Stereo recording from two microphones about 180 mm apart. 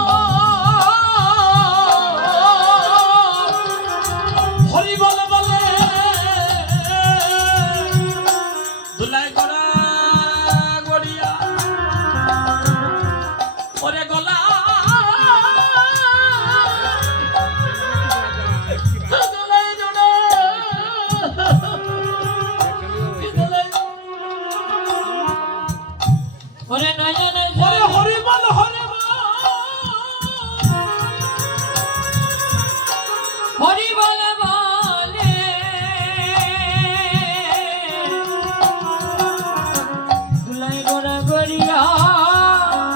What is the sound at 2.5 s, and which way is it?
Music, 25° left (ahead or behind).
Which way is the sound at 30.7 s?
45° left (ahead or behind).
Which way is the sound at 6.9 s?
45° left (ahead or behind).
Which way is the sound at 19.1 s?
65° left (ahead or behind).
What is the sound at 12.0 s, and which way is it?
Music, 65° left (ahead or behind).